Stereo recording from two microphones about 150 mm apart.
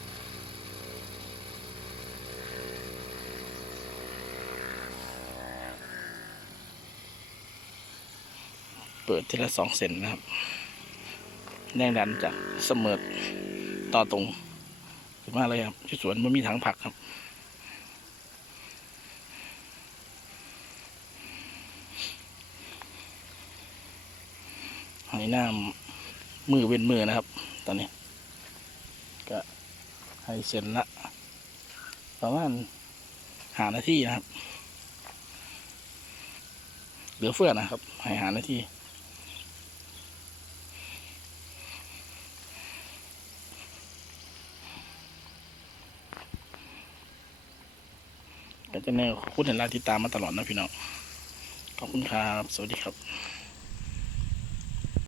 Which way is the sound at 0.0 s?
35° right (ahead or behind).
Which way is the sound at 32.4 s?
15° right (ahead or behind).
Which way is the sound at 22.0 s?
10° right (ahead or behind).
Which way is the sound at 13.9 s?
10° right (ahead or behind).